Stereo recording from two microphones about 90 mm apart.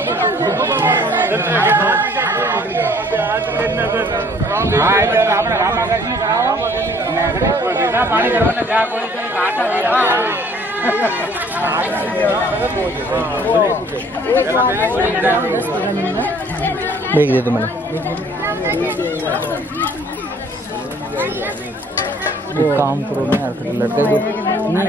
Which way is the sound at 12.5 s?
20° right (ahead or behind).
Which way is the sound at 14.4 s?
25° right (ahead or behind).